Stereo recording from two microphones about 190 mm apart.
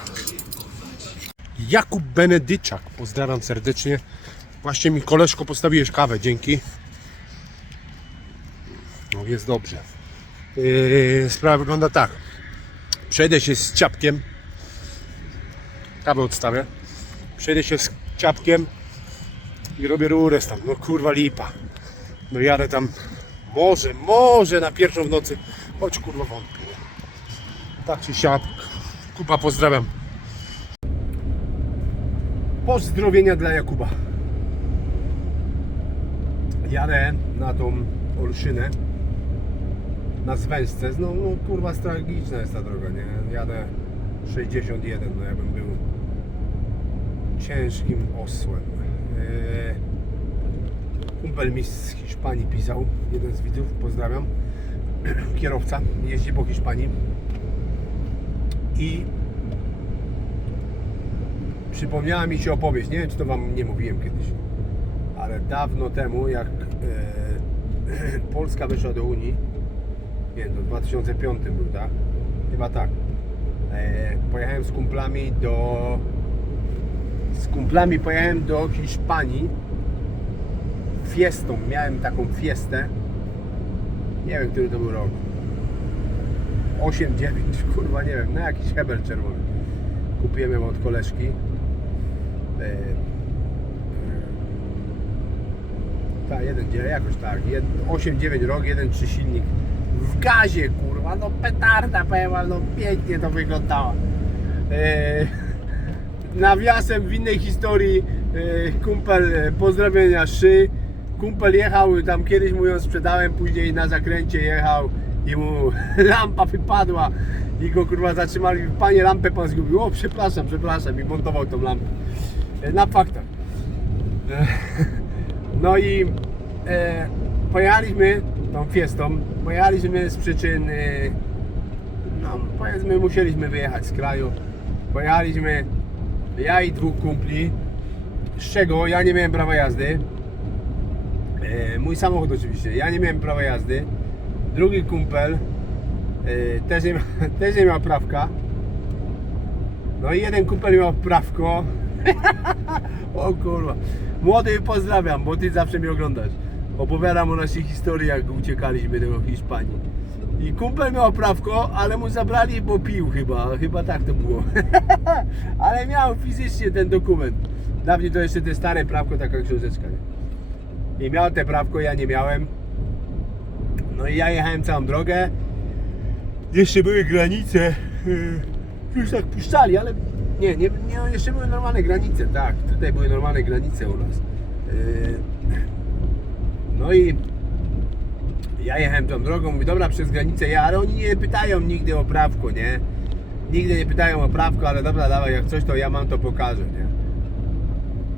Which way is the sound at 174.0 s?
Centre (ahead or behind).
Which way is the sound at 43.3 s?
Centre (ahead or behind).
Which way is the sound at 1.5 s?
10° right (ahead or behind).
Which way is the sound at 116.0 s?
Centre (ahead or behind).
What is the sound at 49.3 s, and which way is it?
Speech, centre (ahead or behind).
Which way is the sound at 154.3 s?
Centre (ahead or behind).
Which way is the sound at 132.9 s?
Centre (ahead or behind).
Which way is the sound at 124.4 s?
Centre (ahead or behind).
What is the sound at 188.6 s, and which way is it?
Speech, 5° right (ahead or behind).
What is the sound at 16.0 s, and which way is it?
Speech, 5° right (ahead or behind).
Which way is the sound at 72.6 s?
Centre (ahead or behind).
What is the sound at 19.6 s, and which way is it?
Speech, 15° right (ahead or behind).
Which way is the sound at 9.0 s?
15° right (ahead or behind).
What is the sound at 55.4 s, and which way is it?
Speech, centre (ahead or behind).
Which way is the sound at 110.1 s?
Centre (ahead or behind).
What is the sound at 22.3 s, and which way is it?
Speech, 15° right (ahead or behind).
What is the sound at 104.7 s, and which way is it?
Speech, 5° right (ahead or behind).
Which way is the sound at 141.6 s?
Centre (ahead or behind).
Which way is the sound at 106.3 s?
Centre (ahead or behind).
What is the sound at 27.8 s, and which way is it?
Speech, 15° right (ahead or behind).